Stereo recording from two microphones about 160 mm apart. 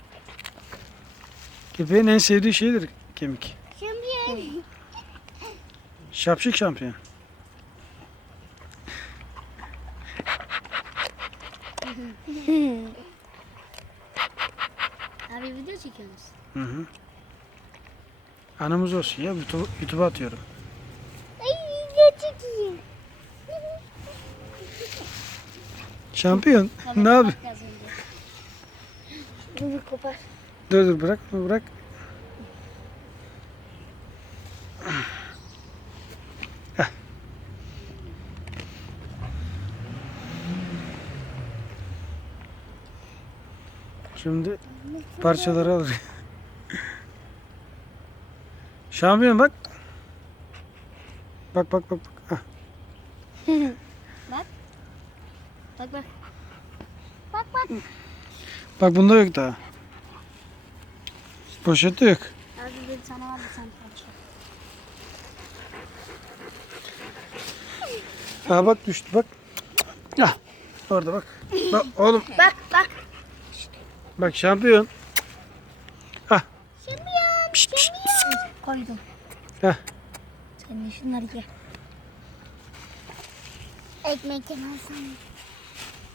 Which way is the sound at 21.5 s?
5° right (ahead or behind).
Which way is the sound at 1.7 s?
5° right (ahead or behind).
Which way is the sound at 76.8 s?
30° left (ahead or behind).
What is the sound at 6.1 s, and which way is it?
Speech, 10° right (ahead or behind).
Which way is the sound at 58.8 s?
30° right (ahead or behind).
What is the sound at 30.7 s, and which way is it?
Speech, 20° right (ahead or behind).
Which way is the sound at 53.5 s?
35° right (ahead or behind).